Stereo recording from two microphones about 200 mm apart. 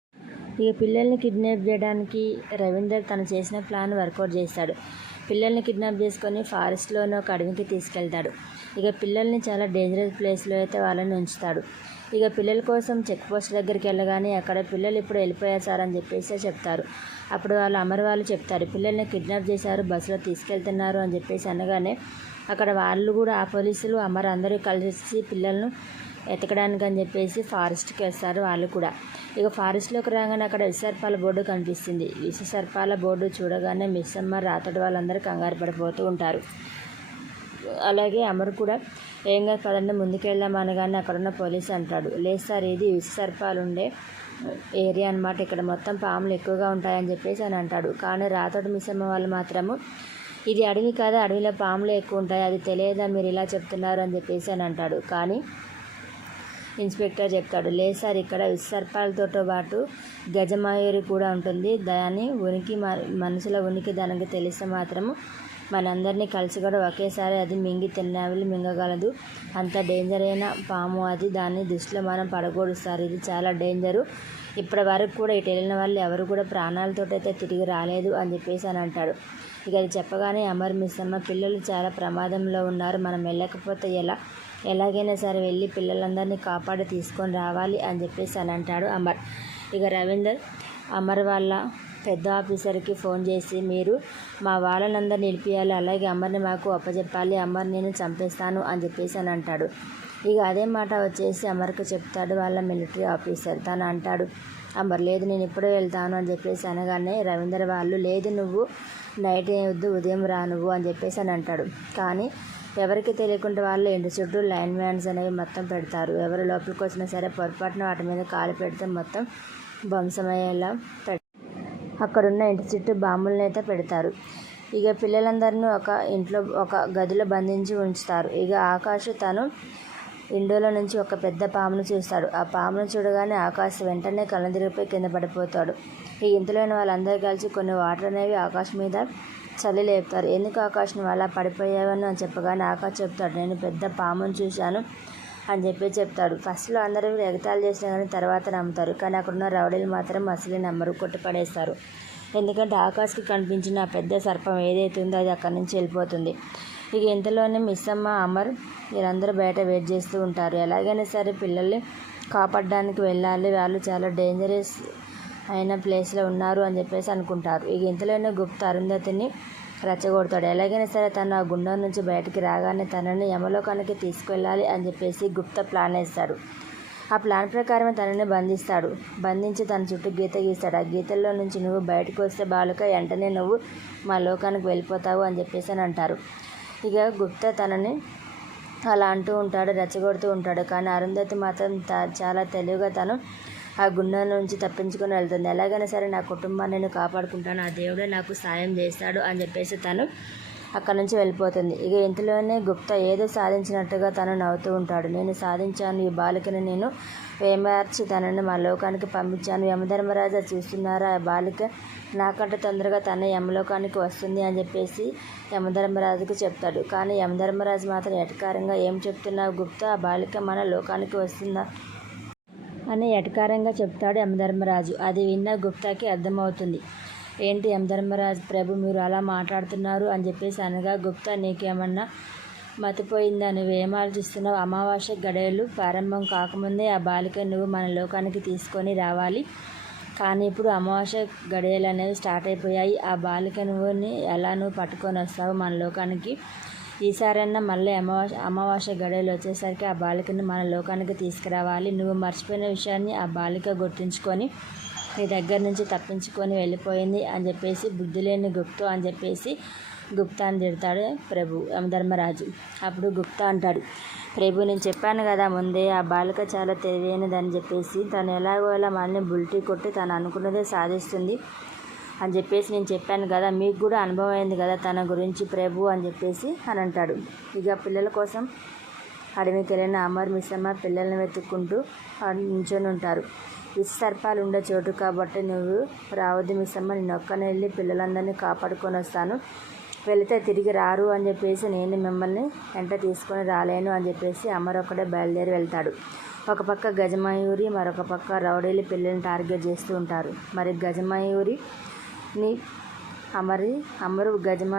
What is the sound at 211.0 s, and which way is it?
Speech, 15° right (ahead or behind).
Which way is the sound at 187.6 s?
15° right (ahead or behind).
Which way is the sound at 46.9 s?
20° right (ahead or behind).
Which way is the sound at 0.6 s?
25° right (ahead or behind).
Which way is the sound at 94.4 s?
20° right (ahead or behind).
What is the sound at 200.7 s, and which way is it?
A woman's voice, 20° right (ahead or behind).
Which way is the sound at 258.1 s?
25° right (ahead or behind).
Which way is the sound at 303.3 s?
5° right (ahead or behind).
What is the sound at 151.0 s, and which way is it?
Speech, 25° right (ahead or behind).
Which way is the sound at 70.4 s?
15° right (ahead or behind).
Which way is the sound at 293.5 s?
10° right (ahead or behind).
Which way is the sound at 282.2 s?
15° right (ahead or behind).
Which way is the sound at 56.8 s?
20° right (ahead or behind).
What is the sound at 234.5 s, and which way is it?
A woman's voice, 25° right (ahead or behind).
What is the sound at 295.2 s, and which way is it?
Speech, 50° right (ahead or behind).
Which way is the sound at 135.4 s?
15° right (ahead or behind).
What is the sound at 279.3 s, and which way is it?
A woman's voice, 15° right (ahead or behind).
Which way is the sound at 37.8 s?
25° right (ahead or behind).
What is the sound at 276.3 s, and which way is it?
A woman's voice, 15° right (ahead or behind).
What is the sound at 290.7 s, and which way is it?
A woman's voice, 10° right (ahead or behind).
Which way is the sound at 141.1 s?
15° right (ahead or behind).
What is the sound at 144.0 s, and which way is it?
A woman's voice, 10° right (ahead or behind).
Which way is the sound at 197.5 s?
45° right (ahead or behind).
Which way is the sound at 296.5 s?
10° right (ahead or behind).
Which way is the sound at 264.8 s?
5° right (ahead or behind).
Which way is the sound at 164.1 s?
20° right (ahead or behind).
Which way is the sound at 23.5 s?
20° right (ahead or behind).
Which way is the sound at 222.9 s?
25° right (ahead or behind).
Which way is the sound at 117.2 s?
15° right (ahead or behind).